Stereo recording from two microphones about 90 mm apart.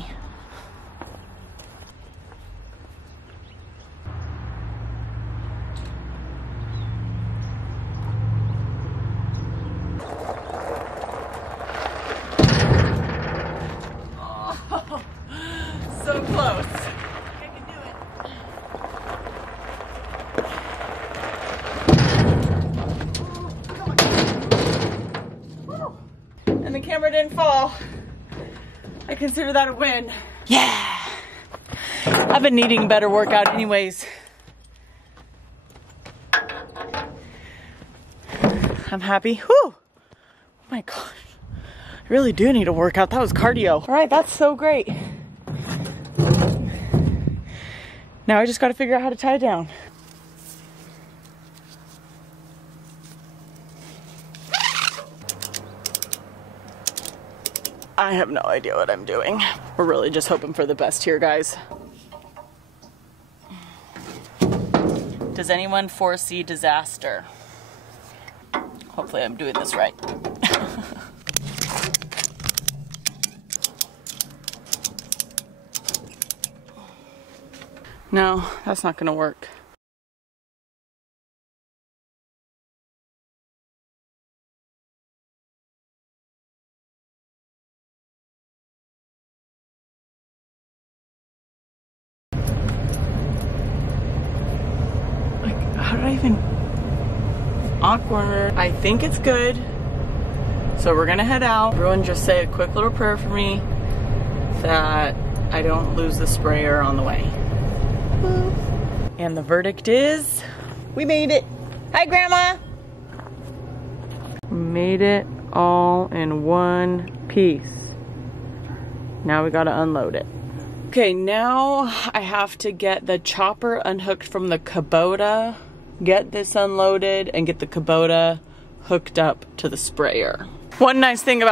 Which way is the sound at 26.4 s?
15° left (ahead or behind).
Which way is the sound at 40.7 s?
10° left (ahead or behind).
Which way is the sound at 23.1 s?
15° left (ahead or behind).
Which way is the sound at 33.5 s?
10° right (ahead or behind).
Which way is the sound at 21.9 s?
20° left (ahead or behind).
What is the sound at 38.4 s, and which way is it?
Door, 20° left (ahead or behind).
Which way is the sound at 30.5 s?
5° left (ahead or behind).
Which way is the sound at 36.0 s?
20° left (ahead or behind).